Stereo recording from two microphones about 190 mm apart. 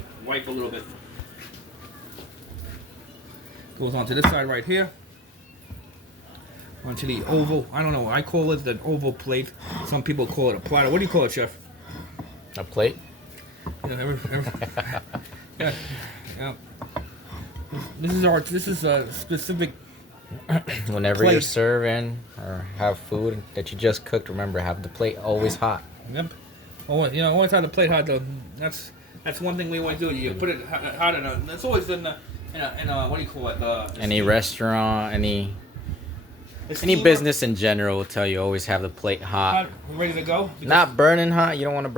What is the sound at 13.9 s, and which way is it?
Speech, 60° right (ahead or behind).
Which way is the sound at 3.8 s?
60° right (ahead or behind).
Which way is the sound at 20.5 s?
Centre (ahead or behind).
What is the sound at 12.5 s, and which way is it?
Speech, centre (ahead or behind).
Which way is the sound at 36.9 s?
Centre (ahead or behind).